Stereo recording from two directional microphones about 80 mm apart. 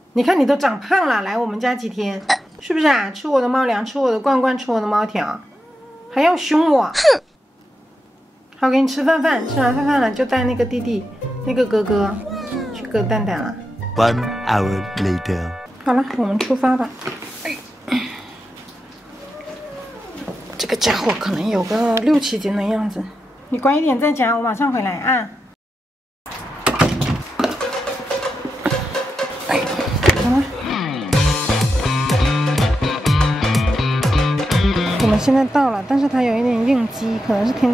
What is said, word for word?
你看你都长胖了，来我们家几天，是不是啊？吃我的猫粮，吃我的罐罐，吃我的猫条，还要凶我。哼！好，给你吃饭饭，吃完饭饭了就带那个弟弟、那个哥哥去割蛋蛋了。One hour later。好了，我们出发吧。这个家伙可能有个六七斤的样子。你乖一点在家，我马上回来啊。好了。我们现在到了，但是它有一点应激，可能是听到。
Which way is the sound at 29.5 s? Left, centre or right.
Centre.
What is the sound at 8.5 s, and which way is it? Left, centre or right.
A woman's voice, centre.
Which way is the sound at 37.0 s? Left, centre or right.
Centre.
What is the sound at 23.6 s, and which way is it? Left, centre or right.
A woman's voice, left.